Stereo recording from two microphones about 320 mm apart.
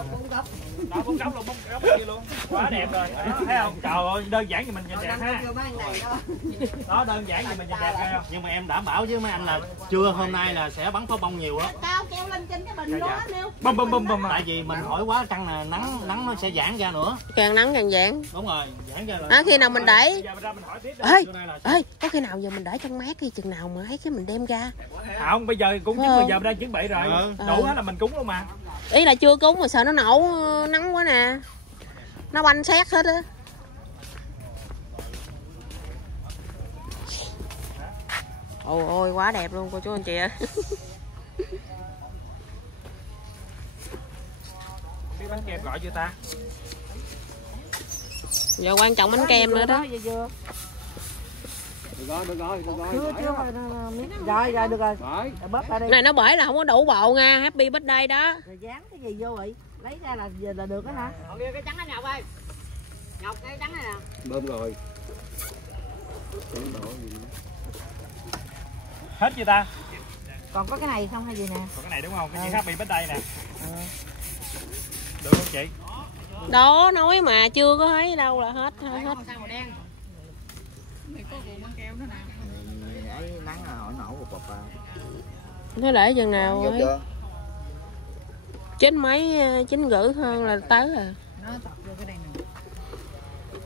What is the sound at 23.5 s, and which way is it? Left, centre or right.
Speech, centre.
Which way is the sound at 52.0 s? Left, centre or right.
Centre.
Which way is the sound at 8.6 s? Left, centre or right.
Centre.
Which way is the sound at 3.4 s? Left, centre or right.
Centre.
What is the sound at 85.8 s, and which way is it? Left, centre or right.
Speech, centre.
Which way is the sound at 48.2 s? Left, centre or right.
Left.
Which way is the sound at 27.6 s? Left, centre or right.
Centre.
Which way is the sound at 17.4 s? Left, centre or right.
Centre.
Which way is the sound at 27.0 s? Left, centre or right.
Right.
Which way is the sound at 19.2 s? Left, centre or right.
Centre.